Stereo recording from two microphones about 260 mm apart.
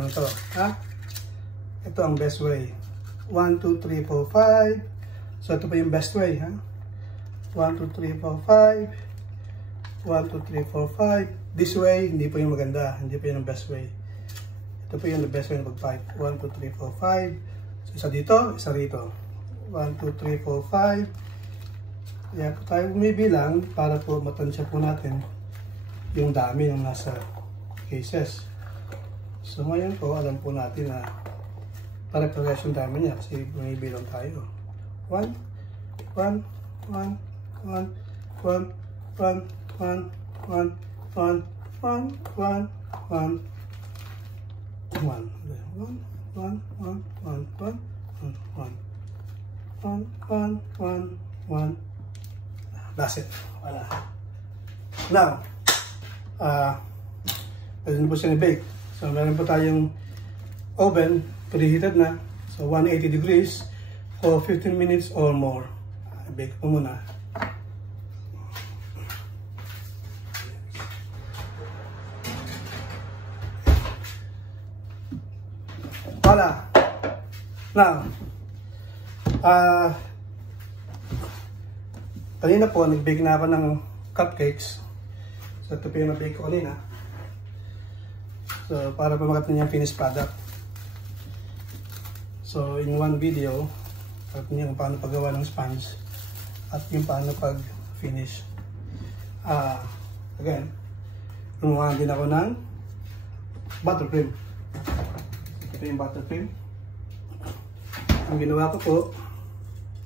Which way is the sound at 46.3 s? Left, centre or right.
Centre.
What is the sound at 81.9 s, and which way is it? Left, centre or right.
A man's voice, centre.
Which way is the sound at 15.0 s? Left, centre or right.
Centre.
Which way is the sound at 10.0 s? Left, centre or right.
Centre.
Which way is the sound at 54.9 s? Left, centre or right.
Centre.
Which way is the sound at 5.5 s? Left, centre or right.
Centre.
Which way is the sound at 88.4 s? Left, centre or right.
Centre.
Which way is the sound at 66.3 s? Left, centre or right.
Centre.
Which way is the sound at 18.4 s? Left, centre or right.
Centre.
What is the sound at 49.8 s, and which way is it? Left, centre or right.
Speech, centre.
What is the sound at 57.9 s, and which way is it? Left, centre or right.
A man's voice, centre.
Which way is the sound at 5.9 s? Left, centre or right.
Centre.